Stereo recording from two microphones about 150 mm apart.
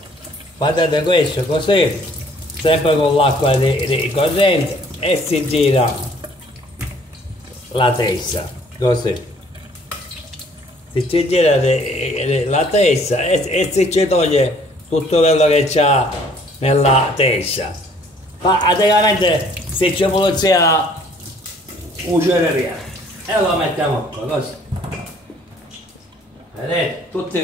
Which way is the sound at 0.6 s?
30° left (ahead or behind).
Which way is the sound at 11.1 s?
40° left (ahead or behind).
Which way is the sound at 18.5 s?
30° left (ahead or behind).